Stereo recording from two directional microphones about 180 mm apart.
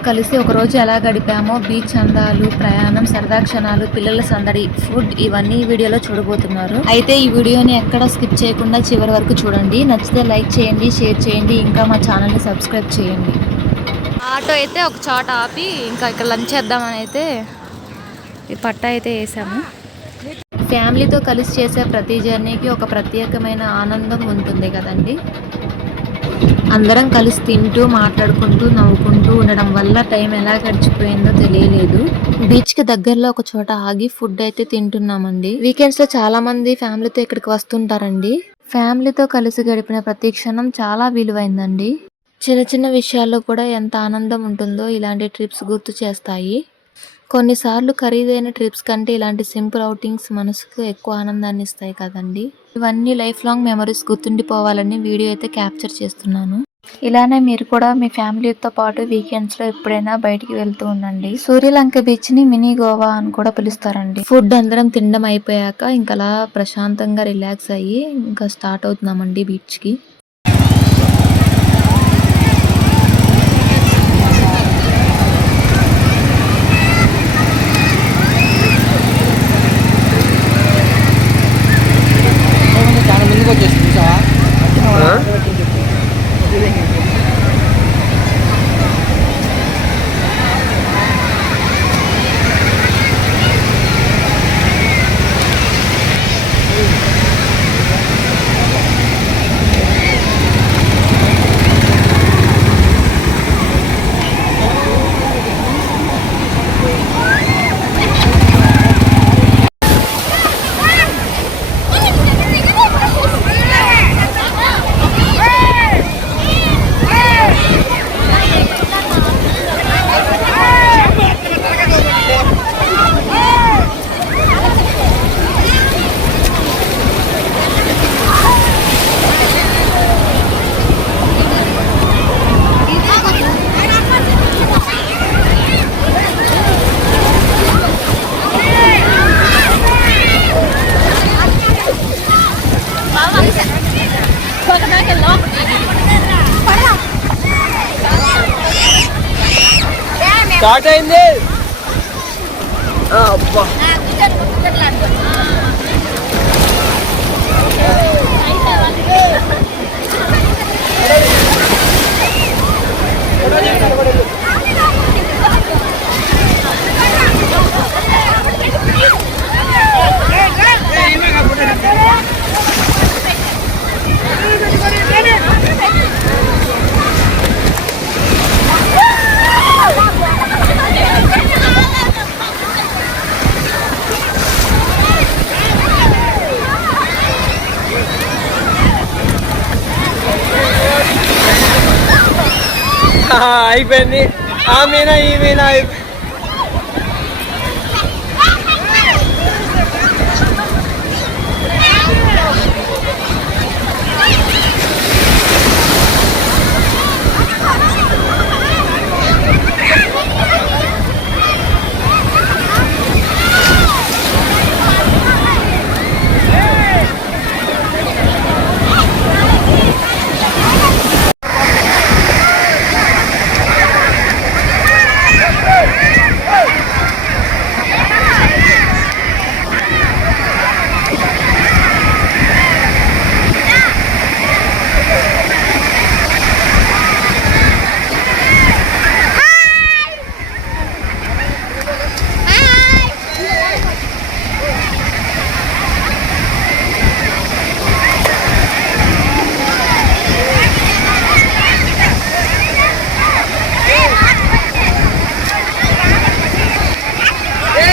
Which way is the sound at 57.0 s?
5° left (ahead or behind).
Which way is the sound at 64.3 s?
35° left (ahead or behind).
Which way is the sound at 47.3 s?
30° left (ahead or behind).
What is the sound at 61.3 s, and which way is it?
Speech, 20° left (ahead or behind).